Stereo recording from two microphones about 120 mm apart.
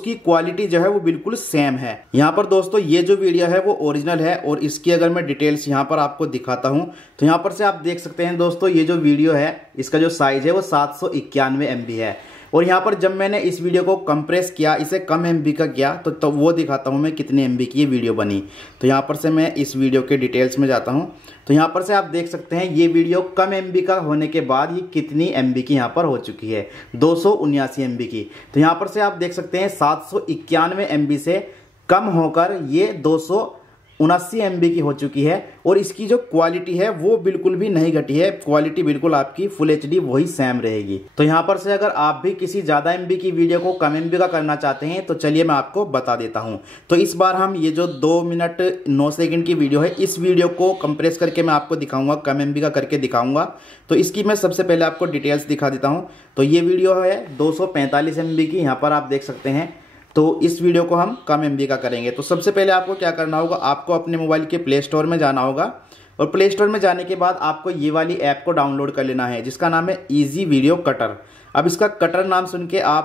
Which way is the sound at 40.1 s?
25° left (ahead or behind).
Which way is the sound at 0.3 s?
10° left (ahead or behind).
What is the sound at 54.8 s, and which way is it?
Speech, 10° left (ahead or behind).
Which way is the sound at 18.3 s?
10° left (ahead or behind).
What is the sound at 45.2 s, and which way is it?
Speech, 15° left (ahead or behind).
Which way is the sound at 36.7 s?
10° left (ahead or behind).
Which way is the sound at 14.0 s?
10° left (ahead or behind).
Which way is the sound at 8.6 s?
25° left (ahead or behind).